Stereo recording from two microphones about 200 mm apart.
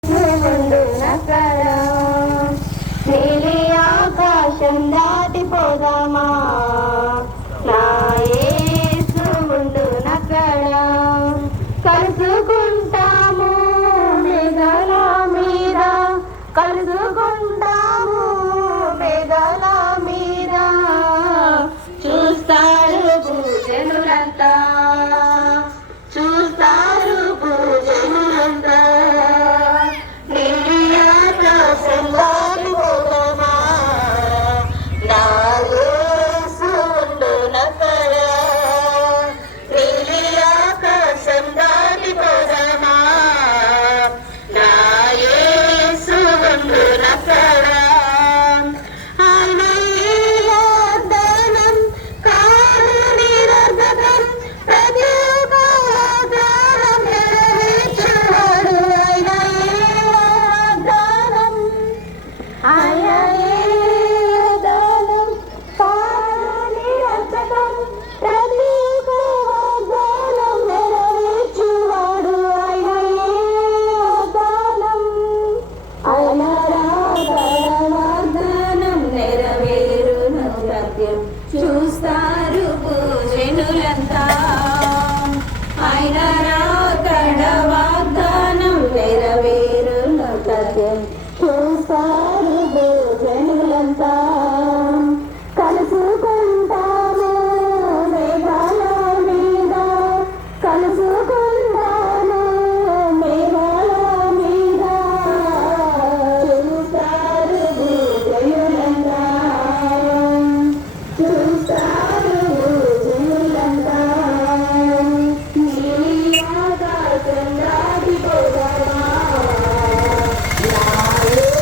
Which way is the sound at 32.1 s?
10° right (ahead or behind).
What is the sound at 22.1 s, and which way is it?
Female singing, 30° right (ahead or behind).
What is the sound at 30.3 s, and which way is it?
Child singing, 45° right (ahead or behind).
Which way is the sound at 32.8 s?
25° left (ahead or behind).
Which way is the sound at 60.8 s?
60° left (ahead or behind).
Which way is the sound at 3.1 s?
40° left (ahead or behind).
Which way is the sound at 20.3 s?
20° right (ahead or behind).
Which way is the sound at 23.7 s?
40° right (ahead or behind).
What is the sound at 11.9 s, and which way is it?
Child singing, 40° left (ahead or behind).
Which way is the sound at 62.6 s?
60° left (ahead or behind).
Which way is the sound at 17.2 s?
10° right (ahead or behind).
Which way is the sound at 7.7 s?
35° left (ahead or behind).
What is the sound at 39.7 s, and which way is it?
Music, 50° left (ahead or behind).